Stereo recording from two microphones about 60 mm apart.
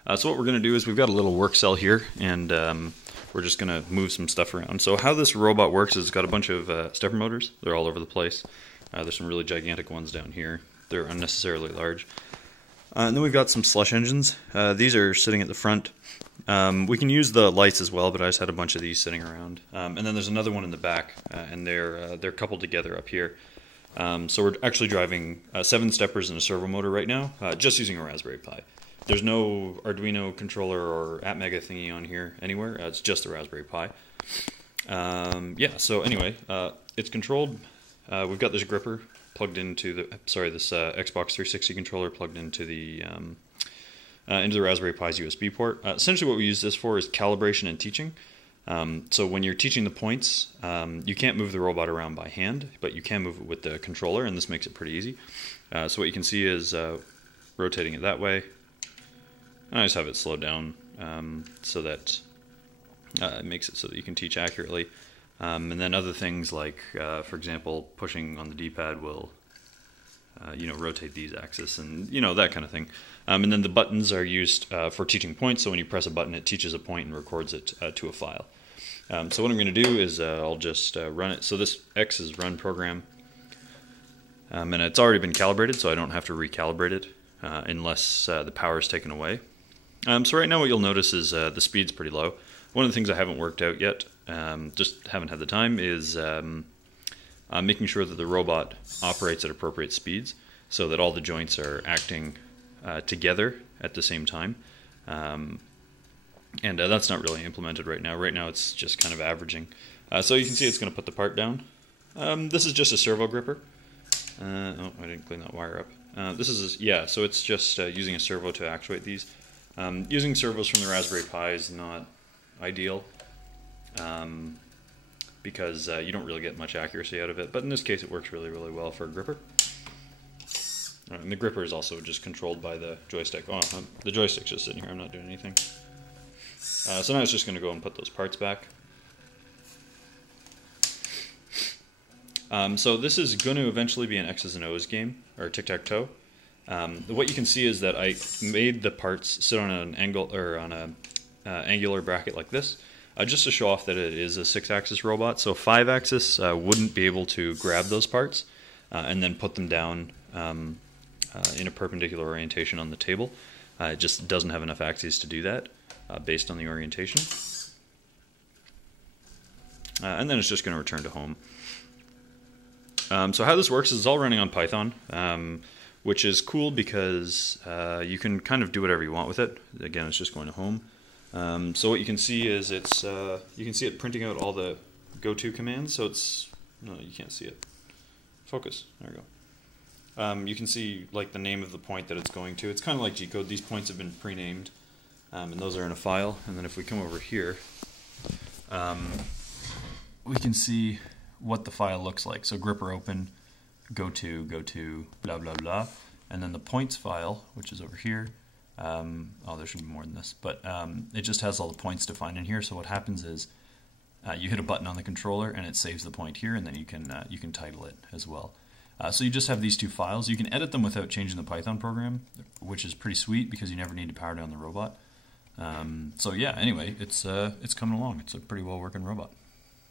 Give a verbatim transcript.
Uh, so what we're going to do is we've got a little work cell here, and um, we're just going to move some stuff around. So how this robot works is it's got a bunch of uh, stepper motors. They're all over the place. Uh, there's some really gigantic ones down here. They're unnecessarily large. Uh, and then we've got some slush engines. Uh, these are sitting at the front. Um, we can use the lights as well, but I just had a bunch of these sitting around. Um, and then there's another one in the back, uh, and they're uh, they're coupled together up here. Um, so we're actually driving uh, seven steppers and a servo motor right now, uh, just using a Raspberry Pi. There's no Arduino controller or Atmega thingy on here anywhere. Uh, it's just a Raspberry Pi. Um, yeah. So anyway, uh, it's controlled. Uh, we've got this gripper plugged into the sorry this uh, Xbox three sixty controller plugged into the um, uh, into the Raspberry Pi's U S B port. Uh, essentially, what we use this for is calibration and teaching. Um, so when you're teaching the points, um, you can't move the robot around by hand, but you can move it with the controller, and this makes it pretty easy. Uh, so what you can see is uh, rotating it that way, and I just have it slowed down um, so that uh, it makes it so that you can teach accurately. Um, and then other things like, uh, for example, pushing on the D-pad will, uh, you know, rotate these axes and, you know, that kind of thing. Um, and then the buttons are used uh, for teaching points, so when you press a button, it teaches a point and records it uh, to a file. Um, so what I'm going to do is uh, I'll just uh, run it. So this X is run program, um, and it's already been calibrated, so I don't have to recalibrate it uh, unless uh, the power is taken away. Um, so right now what you'll notice is uh, the speed's pretty low. One of the things I haven't worked out yet, um, just haven't had the time, is um, uh, making sure that the robot operates at appropriate speeds so that all the joints are acting uh, together at the same time. Um, and uh, that's not really implemented right now. Right now it's just kind of averaging. Uh, so you can see it's going to put the part down. Um, this is just a servo gripper. Uh, oh, I didn't clean that wire up. Uh, this is, yeah, so it's just uh, using a servo to actuate these. Um, using servos from the Raspberry Pi is not ideal um, because uh, you don't really get much accuracy out of it, but in this case it works really really well for a gripper. Uh, and the gripper is also just controlled by the joystick. Oh, um, the joystick's just sitting here, I'm not doing anything. Uh, so now it's just going to go and put those parts back. Um, so this is going to eventually be an X's and O's game, or tic-tac-toe. Um, what you can see is that I made the parts sit on an angle or on a uh, angular bracket like this, uh, just to show off that it is a six-axis robot. So five-axis uh, wouldn't be able to grab those parts uh, and then put them down um, uh, in a perpendicular orientation on the table. Uh, it just doesn't have enough axes to do that uh, based on the orientation. Uh, and then it's just going to return to home. Um, so how this works is it's all running on Python. Um, which is cool because uh, you can kind of do whatever you want with it. Again, it's just going to home. Um, so what you can see is it's uh, you can see it printing out all the go-to commands. So it's no, you can't see it. Focus. There we go. Um, you can see like the name of the point that it's going to. It's kind of like G code. These points have been pre-named, um, and those are in a file. And then if we come over here, um, we can see what the file looks like. So gripper open. Go to, go to, blah, blah, blah. And then the points file, which is over here. Um, oh, there should be more than this. But um, it just has all the points defined in here. So what happens is uh, you hit a button on the controller and it saves the point here, and then you can, uh, you can title it as well. Uh, so you just have these two files. You can edit them without changing the Python program, which is pretty sweet because you never need to power down the robot. Um, so yeah, anyway, it's, uh, it's coming along. It's a pretty well working robot.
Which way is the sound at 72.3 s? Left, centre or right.
Left.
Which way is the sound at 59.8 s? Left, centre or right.
Left.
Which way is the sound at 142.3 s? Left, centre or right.
Left.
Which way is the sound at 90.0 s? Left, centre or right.
Left.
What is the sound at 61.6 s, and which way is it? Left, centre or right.
Speech, left.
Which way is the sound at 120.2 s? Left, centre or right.
Left.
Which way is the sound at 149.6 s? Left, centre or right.
Left.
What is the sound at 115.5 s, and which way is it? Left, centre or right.
Speech, centre.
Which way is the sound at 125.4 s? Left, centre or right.
Left.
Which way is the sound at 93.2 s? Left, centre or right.
Left.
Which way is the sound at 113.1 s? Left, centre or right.
Left.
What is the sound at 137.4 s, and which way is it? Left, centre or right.
Speech, left.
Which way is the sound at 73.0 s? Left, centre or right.
Left.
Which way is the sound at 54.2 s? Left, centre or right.
Left.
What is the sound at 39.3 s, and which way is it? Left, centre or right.
Speech, left.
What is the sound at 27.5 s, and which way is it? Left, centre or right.
Speech, left.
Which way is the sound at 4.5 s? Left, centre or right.
Centre.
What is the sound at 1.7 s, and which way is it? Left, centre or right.
Speech, centre.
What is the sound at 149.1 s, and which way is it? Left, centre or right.
Speech, left.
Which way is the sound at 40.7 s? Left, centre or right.
Left.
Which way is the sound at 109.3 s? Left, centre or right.
Left.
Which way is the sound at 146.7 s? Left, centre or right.
Left.